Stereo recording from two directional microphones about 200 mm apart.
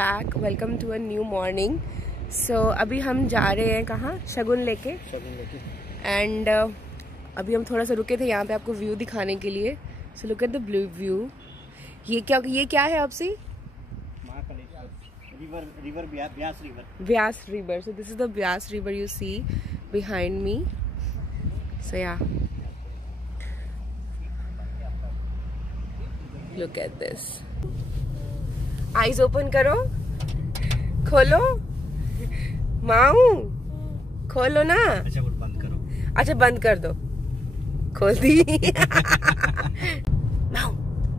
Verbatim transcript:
Back, welcome to a new morning. सो अभी हम जा रहे हैं कहाँ, शगुन लेके शगुन लेके एंड uh, अभी हम थोड़ा सा रुके थे यहाँ पे आपको व्यू दिखाने के लिए। So look at the blue view. ये क्या ये क्या है आपसे? River river Beas river Beas river so this is the Beas river you see behind me. So yeah, look at this. Eyes open करो, खोलो, माऊ खोलो ना। अच्छा बंद करो। अच्छा बंद कर दो, खोल दी। माऊ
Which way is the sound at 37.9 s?
Centre (ahead or behind).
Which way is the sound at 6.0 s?
5° left (ahead or behind).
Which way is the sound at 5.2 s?
55° left (ahead or behind).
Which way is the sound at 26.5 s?
25° left (ahead or behind).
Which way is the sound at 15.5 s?
40° right (ahead or behind).